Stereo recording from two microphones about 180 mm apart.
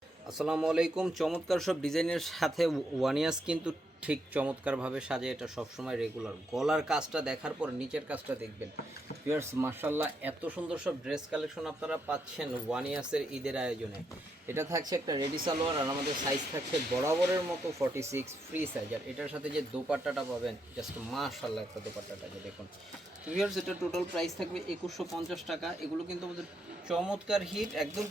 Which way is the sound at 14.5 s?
15° right (ahead or behind).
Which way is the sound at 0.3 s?
5° right (ahead or behind).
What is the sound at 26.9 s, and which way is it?
Speech, 5° right (ahead or behind).